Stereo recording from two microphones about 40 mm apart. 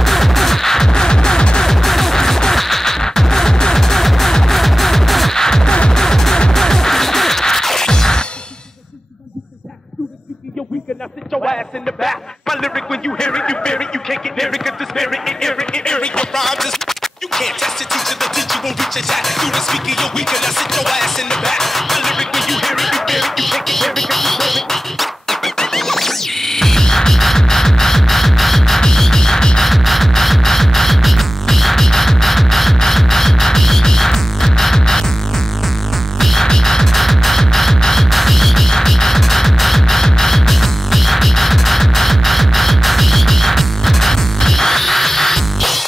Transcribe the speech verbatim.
Sit your ass in the back. My lyric, when you hear it, you fear it. You can't get near it, cause the spirit, it, it, it, it, it. Your rhymes is, you can't test it. Teacher, the teacher won't reach your chat. Through the speaker, you're weak, and I sit your ass in the back. My lyric, when you hear it, you fear it. You can't get near it, cause the spirit.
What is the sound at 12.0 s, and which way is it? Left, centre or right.
Snicker, centre.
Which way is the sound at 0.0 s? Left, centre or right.
Centre.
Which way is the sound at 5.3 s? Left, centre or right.
Centre.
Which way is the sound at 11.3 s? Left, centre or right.
Centre.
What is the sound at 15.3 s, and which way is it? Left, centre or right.
Music, centre.